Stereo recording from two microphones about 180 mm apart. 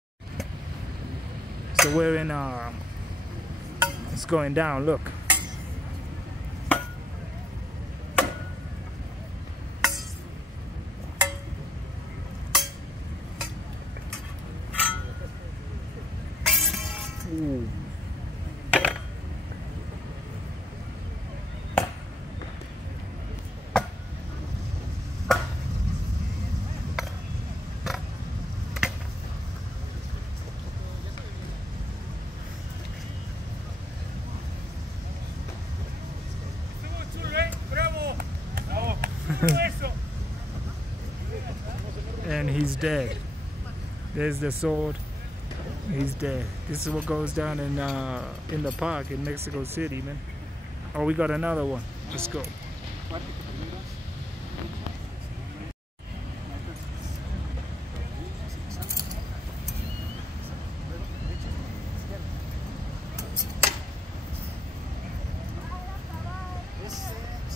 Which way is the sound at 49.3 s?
35° right (ahead or behind).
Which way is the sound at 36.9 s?
65° right (ahead or behind).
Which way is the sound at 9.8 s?
Centre (ahead or behind).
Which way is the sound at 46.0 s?
5° right (ahead or behind).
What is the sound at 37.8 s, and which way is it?
Chop, 60° right (ahead or behind).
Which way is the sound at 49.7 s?
15° right (ahead or behind).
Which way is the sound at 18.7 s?
10° left (ahead or behind).